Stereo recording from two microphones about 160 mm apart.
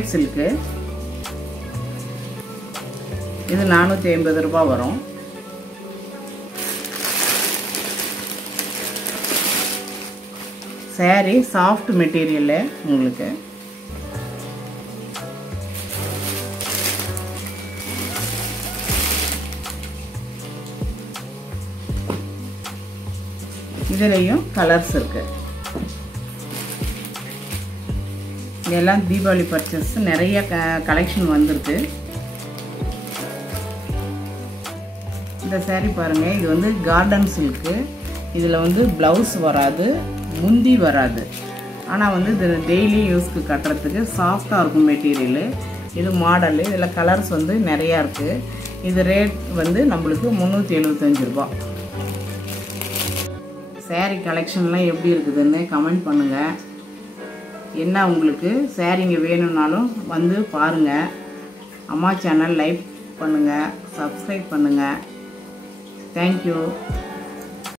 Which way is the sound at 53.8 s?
5° right (ahead or behind).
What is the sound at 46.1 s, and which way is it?
Speech, 20° left (ahead or behind).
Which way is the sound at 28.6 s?
5° left (ahead or behind).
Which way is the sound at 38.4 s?
30° right (ahead or behind).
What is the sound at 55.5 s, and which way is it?
Speech, 20° right (ahead or behind).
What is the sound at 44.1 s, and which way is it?
Speech, 10° left (ahead or behind).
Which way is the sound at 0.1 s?
5° left (ahead or behind).